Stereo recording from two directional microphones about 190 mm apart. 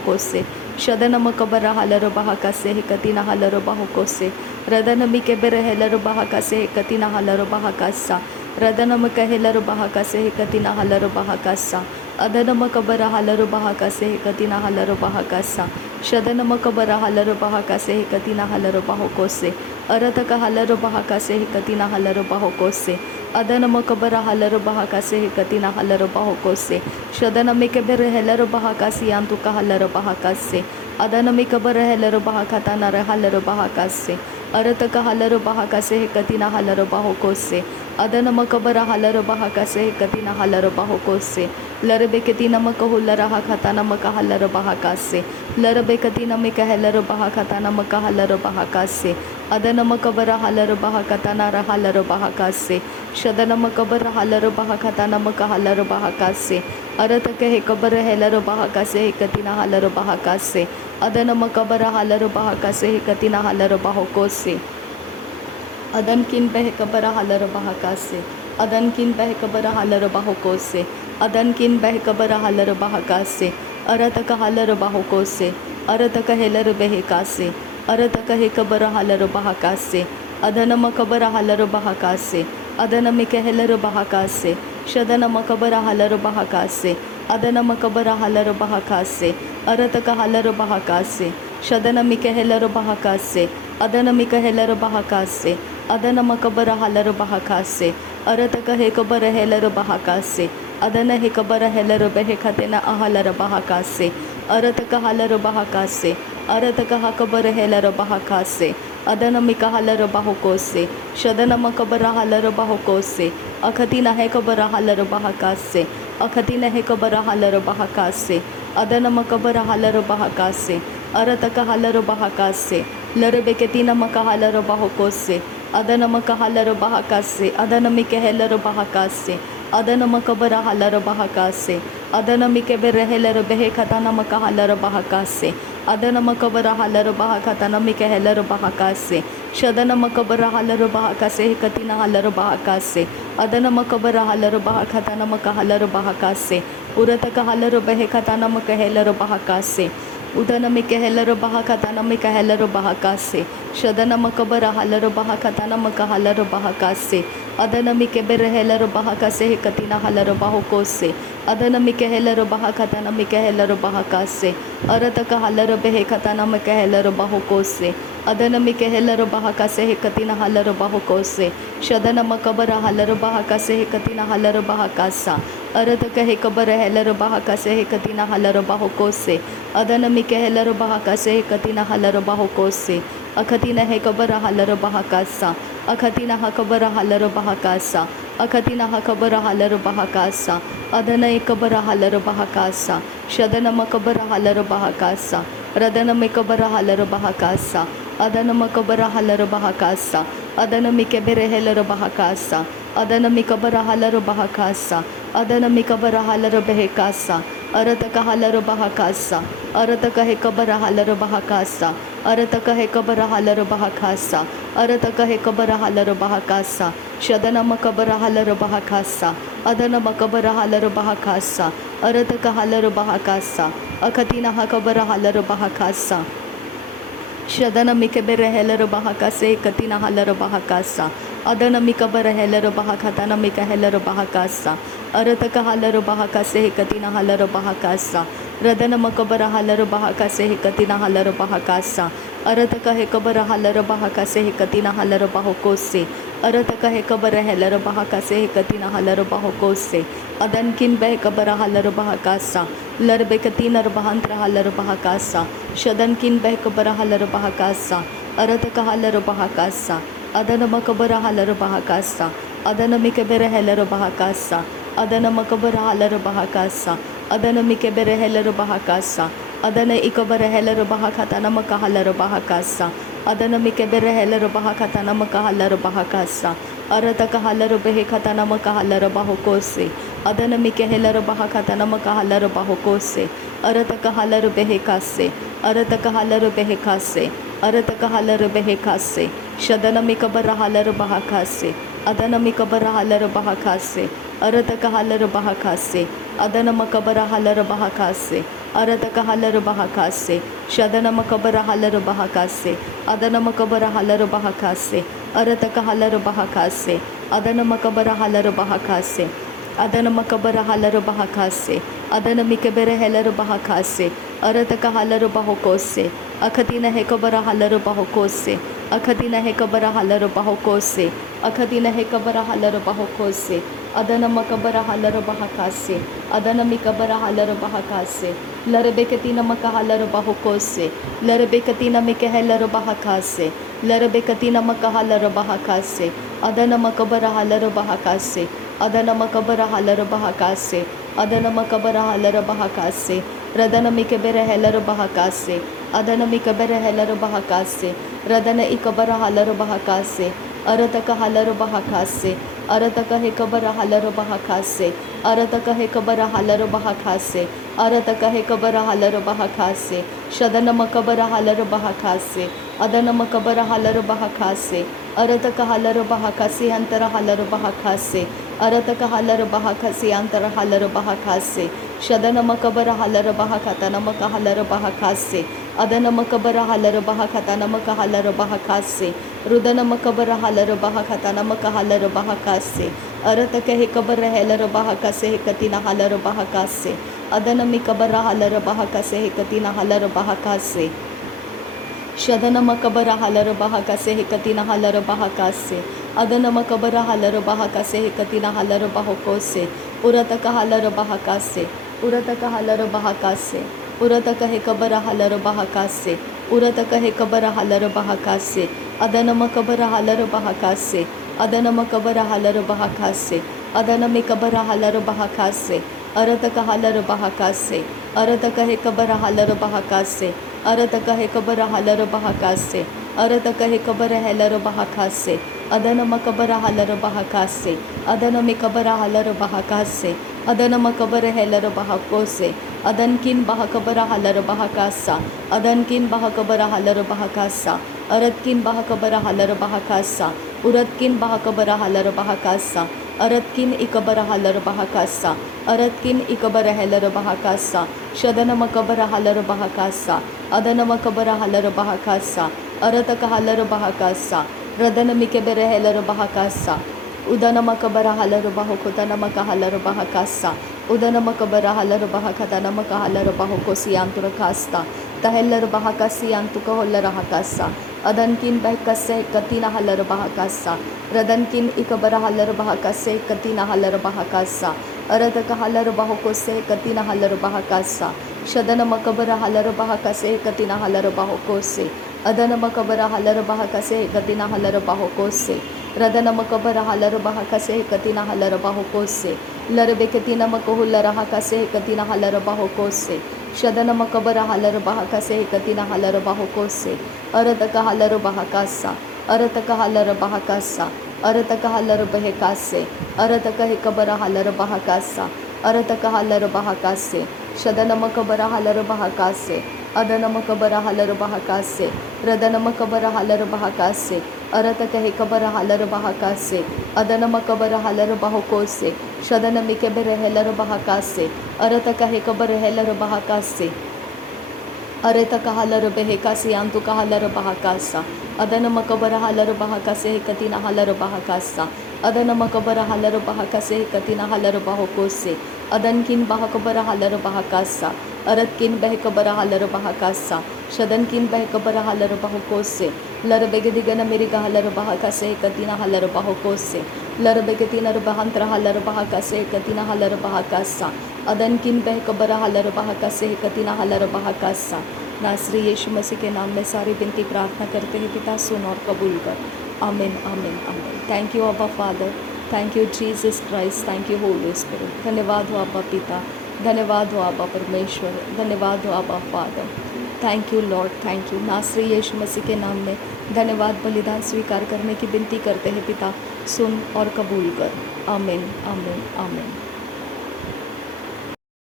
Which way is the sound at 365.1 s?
30° left (ahead or behind).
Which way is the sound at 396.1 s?
30° left (ahead or behind).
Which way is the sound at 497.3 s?
20° left (ahead or behind).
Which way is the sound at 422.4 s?
30° left (ahead or behind).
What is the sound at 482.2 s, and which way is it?
A woman's voice, 20° left (ahead or behind).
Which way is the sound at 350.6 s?
30° left (ahead or behind).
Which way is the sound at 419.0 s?
30° left (ahead or behind).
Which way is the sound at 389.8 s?
30° left (ahead or behind).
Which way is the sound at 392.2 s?
30° left (ahead or behind).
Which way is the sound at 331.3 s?
35° left (ahead or behind).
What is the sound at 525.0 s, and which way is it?
A woman's voice, 25° left (ahead or behind).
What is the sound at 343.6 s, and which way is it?
Speech, 30° left (ahead or behind).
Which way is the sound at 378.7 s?
30° left (ahead or behind).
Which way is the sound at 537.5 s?
25° left (ahead or behind).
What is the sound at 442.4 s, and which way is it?
A woman's voice, 30° left (ahead or behind).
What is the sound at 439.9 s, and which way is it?
Speech, 30° left (ahead or behind).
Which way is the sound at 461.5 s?
25° left (ahead or behind).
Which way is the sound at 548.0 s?
25° left (ahead or behind).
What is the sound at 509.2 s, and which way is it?
A woman's voice, 20° left (ahead or behind).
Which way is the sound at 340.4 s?
35° left (ahead or behind).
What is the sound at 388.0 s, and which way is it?
Speech, 30° left (ahead or behind).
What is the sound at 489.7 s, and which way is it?
A woman's voice, 20° left (ahead or behind).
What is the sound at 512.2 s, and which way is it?
A woman's voice, 20° left (ahead or behind).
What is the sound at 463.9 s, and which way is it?
A woman's voice, 25° left (ahead or behind).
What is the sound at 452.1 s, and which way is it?
A woman's voice, 25° left (ahead or behind).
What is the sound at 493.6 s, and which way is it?
A woman's voice, 20° left (ahead or behind).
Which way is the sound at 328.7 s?
30° left (ahead or behind).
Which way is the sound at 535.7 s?
25° left (ahead or behind).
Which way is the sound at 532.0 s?
25° left (ahead or behind).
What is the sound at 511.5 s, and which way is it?
A woman's voice, 20° left (ahead or behind).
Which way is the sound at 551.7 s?
25° left (ahead or behind).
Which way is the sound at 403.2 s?
30° left (ahead or behind).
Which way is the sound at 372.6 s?
30° left (ahead or behind).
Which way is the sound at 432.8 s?
30° left (ahead or behind).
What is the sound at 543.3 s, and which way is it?
Speech, 25° left (ahead or behind).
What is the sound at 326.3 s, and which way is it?
Speech, 35° left (ahead or behind).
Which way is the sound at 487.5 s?
20° left (ahead or behind).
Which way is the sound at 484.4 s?
20° left (ahead or behind).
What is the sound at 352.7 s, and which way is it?
Speech, 30° left (ahead or behind).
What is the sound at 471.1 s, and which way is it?
A woman's voice, 20° left (ahead or behind).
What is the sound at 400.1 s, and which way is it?
Speech, 30° left (ahead or behind).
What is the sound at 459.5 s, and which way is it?
A woman's voice, 25° left (ahead or behind).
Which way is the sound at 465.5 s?
20° left (ahead or behind).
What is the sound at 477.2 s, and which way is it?
A woman's voice, 20° left (ahead or behind).